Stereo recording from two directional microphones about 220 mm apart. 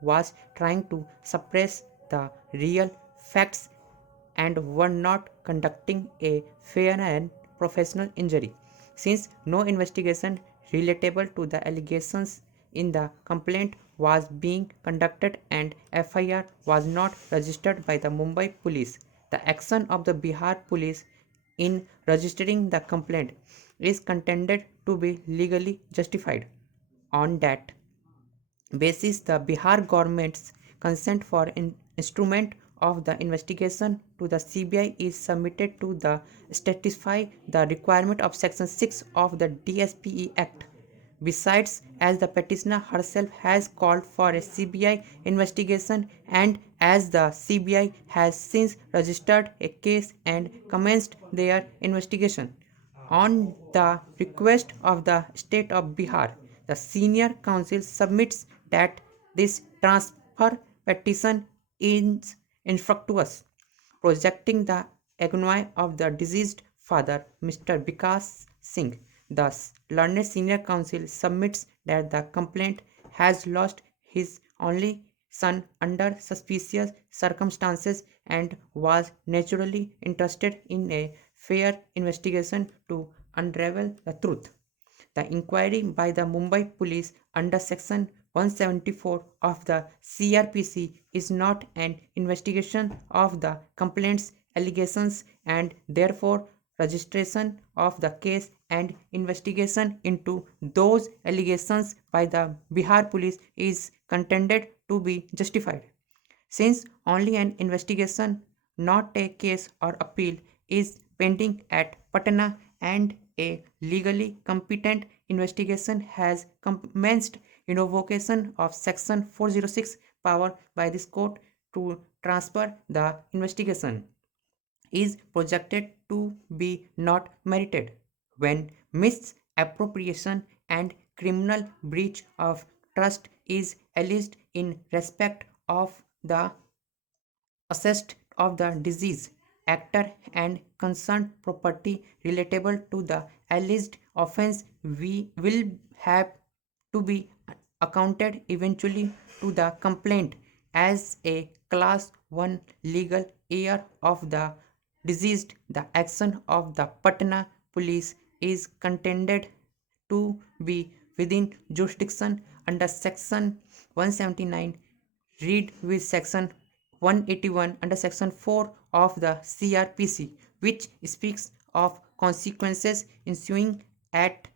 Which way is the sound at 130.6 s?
45° right (ahead or behind).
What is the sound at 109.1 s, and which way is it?
Speech, 45° right (ahead or behind).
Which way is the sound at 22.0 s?
50° right (ahead or behind).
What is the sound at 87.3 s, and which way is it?
Speech, 50° right (ahead or behind).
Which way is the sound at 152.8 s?
50° right (ahead or behind).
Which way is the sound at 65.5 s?
50° right (ahead or behind).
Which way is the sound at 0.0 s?
50° right (ahead or behind).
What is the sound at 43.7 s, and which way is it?
A man's voice, 50° right (ahead or behind).